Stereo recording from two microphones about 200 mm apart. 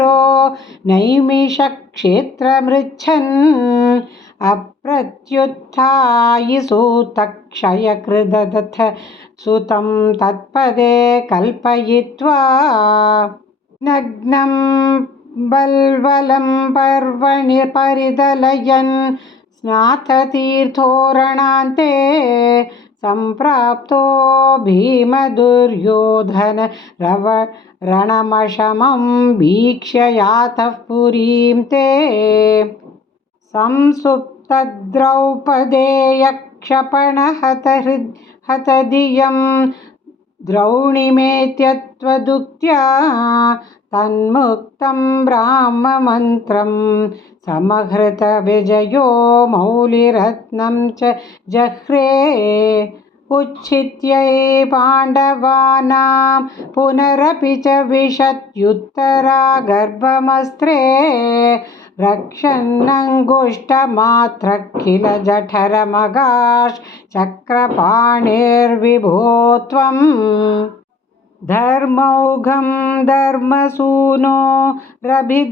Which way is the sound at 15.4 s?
20° left (ahead or behind).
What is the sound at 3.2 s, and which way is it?
Humming, 15° left (ahead or behind).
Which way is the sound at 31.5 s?
20° left (ahead or behind).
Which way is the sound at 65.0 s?
15° left (ahead or behind).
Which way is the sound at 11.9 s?
20° left (ahead or behind).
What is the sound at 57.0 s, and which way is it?
Speech, 20° left (ahead or behind).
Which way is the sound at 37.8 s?
15° left (ahead or behind).